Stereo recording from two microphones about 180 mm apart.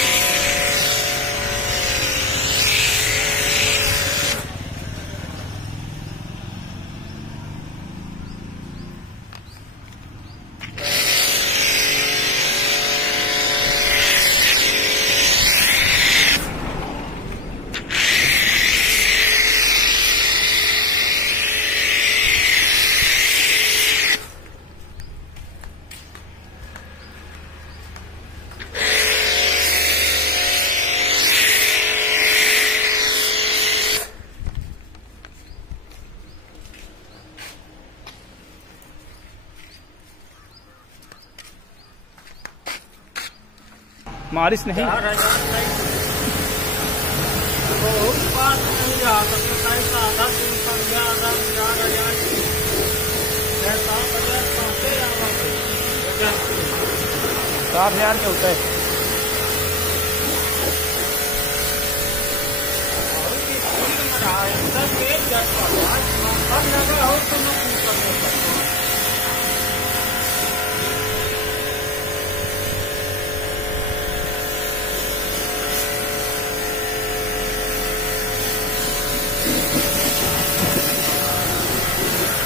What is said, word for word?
बारिश नहीं सात हजार के होता है।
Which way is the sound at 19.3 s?
15° right (ahead or behind).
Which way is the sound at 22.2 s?
10° left (ahead or behind).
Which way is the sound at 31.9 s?
15° right (ahead or behind).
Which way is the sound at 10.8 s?
25° right (ahead or behind).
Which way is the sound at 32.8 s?
20° right (ahead or behind).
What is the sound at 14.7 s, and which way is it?
Vehicle, 40° right (ahead or behind).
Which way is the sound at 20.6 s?
25° right (ahead or behind).